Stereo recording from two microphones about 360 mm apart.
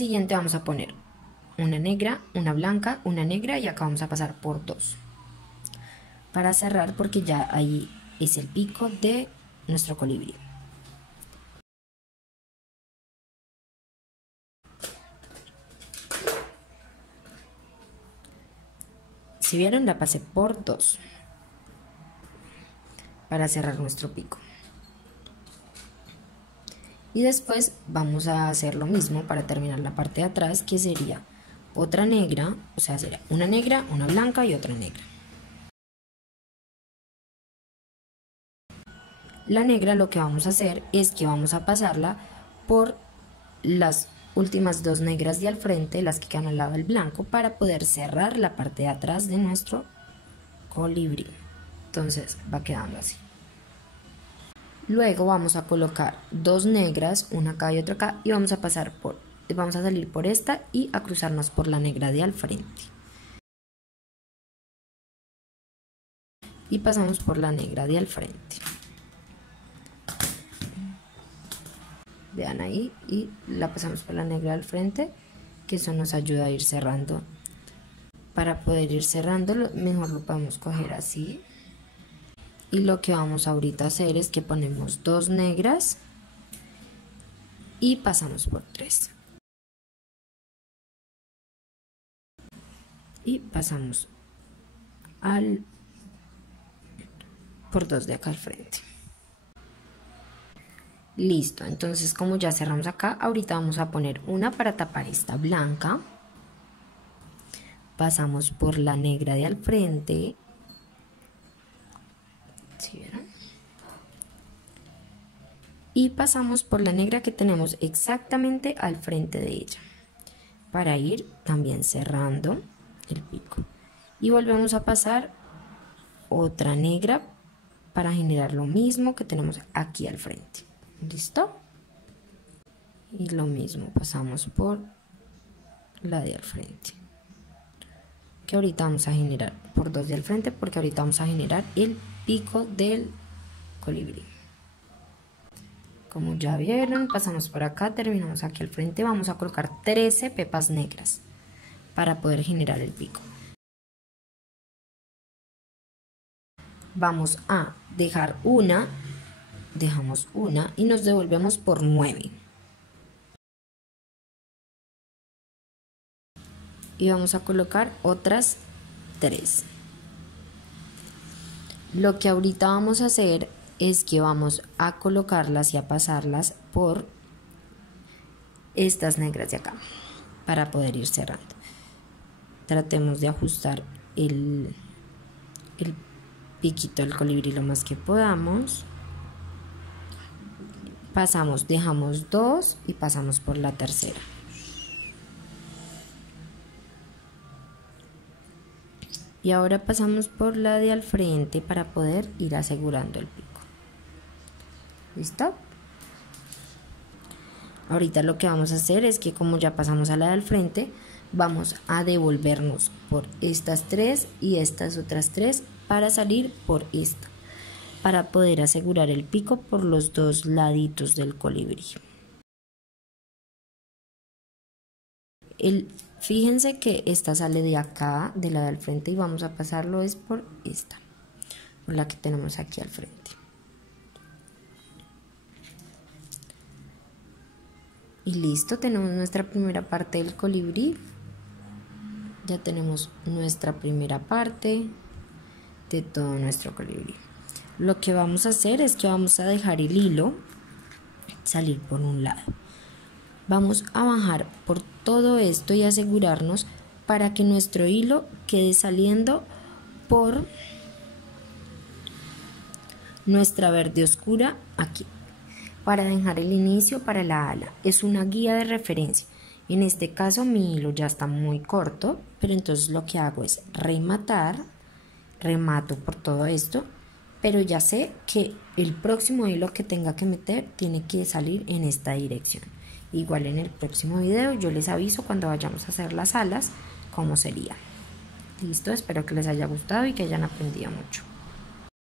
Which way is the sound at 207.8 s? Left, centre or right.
Left.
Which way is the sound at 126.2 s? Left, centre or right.
Left.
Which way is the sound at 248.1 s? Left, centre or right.
Left.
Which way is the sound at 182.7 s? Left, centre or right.
Left.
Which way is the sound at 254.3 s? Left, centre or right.
Left.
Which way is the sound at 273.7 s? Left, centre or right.
Centre.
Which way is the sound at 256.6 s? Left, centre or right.
Centre.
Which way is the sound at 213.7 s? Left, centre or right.
Centre.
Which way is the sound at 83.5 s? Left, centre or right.
Left.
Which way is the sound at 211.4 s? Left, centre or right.
Centre.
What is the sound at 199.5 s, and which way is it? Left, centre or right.
A woman's voice, left.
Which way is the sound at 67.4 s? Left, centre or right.
Left.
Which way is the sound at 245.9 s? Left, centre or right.
Centre.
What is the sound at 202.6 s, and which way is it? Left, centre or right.
A woman's voice, left.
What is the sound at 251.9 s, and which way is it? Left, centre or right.
A woman's voice, left.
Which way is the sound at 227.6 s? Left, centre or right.
Centre.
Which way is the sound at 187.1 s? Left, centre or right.
Left.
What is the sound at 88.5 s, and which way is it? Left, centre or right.
Speech, left.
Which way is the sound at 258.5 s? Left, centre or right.
Left.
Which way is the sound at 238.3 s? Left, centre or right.
Centre.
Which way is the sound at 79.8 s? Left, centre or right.
Centre.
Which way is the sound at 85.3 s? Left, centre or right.
Left.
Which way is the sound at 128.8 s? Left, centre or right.
Centre.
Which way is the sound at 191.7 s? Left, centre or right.
Centre.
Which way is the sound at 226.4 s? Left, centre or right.
Left.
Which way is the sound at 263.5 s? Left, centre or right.
Left.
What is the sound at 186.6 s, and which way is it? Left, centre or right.
Speech, centre.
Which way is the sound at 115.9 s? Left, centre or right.
Centre.